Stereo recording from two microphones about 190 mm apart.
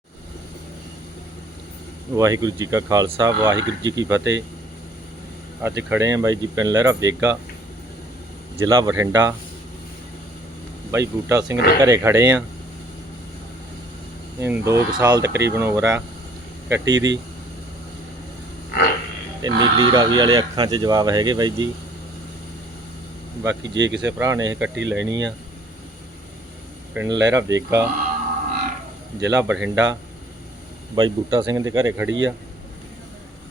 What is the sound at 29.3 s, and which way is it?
Speech, 15° right (ahead or behind).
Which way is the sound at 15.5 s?
15° right (ahead or behind).